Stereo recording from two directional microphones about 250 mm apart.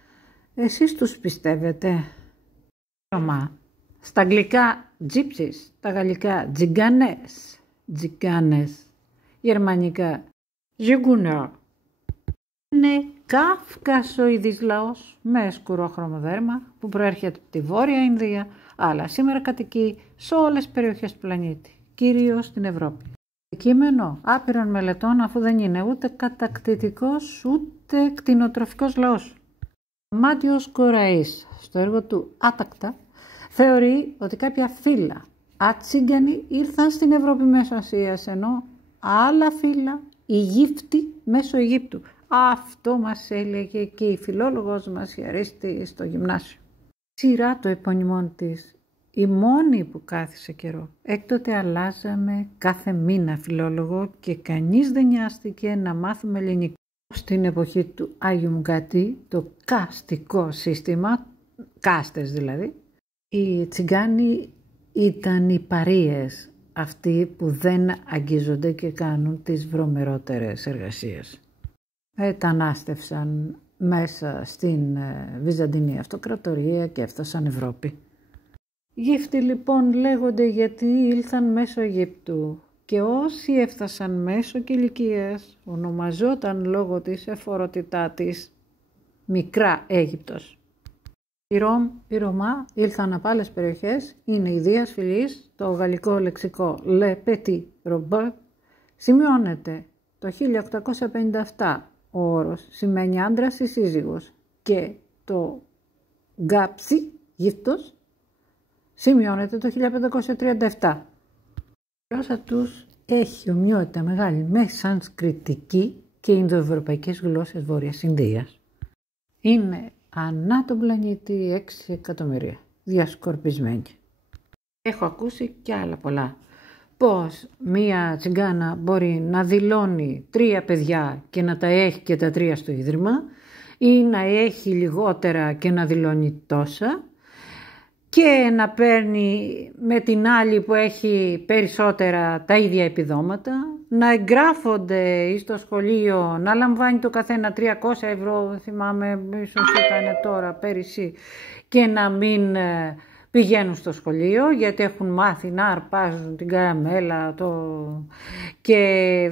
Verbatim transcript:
Εσείς τους πιστεύετε? Στα αγγλικά gypsies, στα γαλλικά τζιγκάνες, τζιγκάνες, γερμανικά ζιγκουνό. Είναι καυκασοειδής λαός με σκουρόχρωμο δέρμα που προέρχεται από τη Βόρεια Ινδία, αλλά σήμερα κατοικεί σε όλες τις περιοχές του πλανήτη, κυρίως στην Ευρώπη. Κείμενο άπειρων μελετών, αφού δεν είναι ούτε κατακτητικός ούτε κτηνοτροφικός λαός. Ο Μάτιος Κοραής, στο έργο του «Άτακτα», θεωρεί ότι κάποια φύλλα ατσίγκανοι ήρθαν στην Ευρώπη μέσω Ασίας, ενώ άλλα φύλλα Αιγύπτιοι μέσω Αιγύπτου. Αυτό μας έλεγε και η φιλόλογος μας η Αρίστη στο γυμνάσιο. Σειρά το επωνυμών της, η μόνη που κάθισε καιρό. Έκτοτε αλλάζαμε κάθε μήνα φιλόλογο και κανείς δεν νοιάστηκε να μάθουμε ελληνικό. Στην εποχή του Άγιου Μουγκατή, το καστικό σύστημα, κάστες δηλαδή, οι τσιγκάνοι ήταν οι παρείες, αυτοί που δεν αγγίζονται και κάνουν τις βρωμερότερες εργασίες. Μετανάστευσαν μέσα στην Βυζαντινή Αυτοκρατορία και έφτασαν Ευρώπη. Γύφτοι λοιπόν λέγονται γιατί ήλθαν μέσω Αιγύπτου και όσοι έφτασαν μέσω Κιλικίας ονομαζόταν λόγω της εφορότητά της Μικρά Αίγυπτος. Οι Ρώμ, οι Ρωμά ήλθαν από άλλες περιοχές, είναι ιδίας φυλής, το γαλλικό λεξικό Le Petit Robot σημειώνεται το χίλια οκτακόσια πενήντα επτά. Ο όρος σημαίνει άντρας ή σύζυγος και το γκάψι, γύφτος, σημειώνεται το χίλια πεντακόσια τριάντα επτά. Η γλώσσα τους έχει ομοιότητα μεγάλη με σανσκριτική και ινδοευρωπαϊκές γλώσσες Βόρειας Ινδίας. Είναι ανά τον πλανήτη έξι εκατομμύρια, διασκορπισμένοι. Έχω ακούσει κι άλλα πολλά. Πώς μία τσιγκάνα μπορεί να δηλώνει τρία παιδιά και να τα έχει και τα τρία στο ίδρυμα ή να έχει λιγότερα και να δηλώνει τόσα και να παίρνει με την άλλη που έχει περισσότερα τα ίδια επιδόματα, να εγγράφονται στο σχολείο, να λαμβάνει το καθένα τριακόσια ευρώ, θυμάμαι ίσως ήταν τώρα πέρυσι, και να μην πηγαίνουν στο σχολείο γιατί έχουν μάθει να αρπάζουν την καραμέλα το... και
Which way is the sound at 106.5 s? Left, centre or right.
Centre.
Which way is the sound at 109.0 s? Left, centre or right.
Centre.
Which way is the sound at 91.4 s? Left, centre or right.
Centre.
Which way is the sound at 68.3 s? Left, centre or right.
Centre.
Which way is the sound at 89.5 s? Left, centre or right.
Centre.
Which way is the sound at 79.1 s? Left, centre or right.
Centre.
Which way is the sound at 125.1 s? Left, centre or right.
Centre.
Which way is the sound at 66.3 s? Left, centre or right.
Centre.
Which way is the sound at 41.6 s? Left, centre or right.
Centre.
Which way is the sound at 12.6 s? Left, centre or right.
Centre.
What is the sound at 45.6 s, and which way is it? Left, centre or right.
A woman's voice, centre.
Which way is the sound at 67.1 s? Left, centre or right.
Centre.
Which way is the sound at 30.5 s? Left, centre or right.
Centre.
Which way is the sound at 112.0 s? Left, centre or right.
Centre.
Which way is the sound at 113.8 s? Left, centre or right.
Centre.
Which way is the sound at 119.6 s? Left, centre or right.
Centre.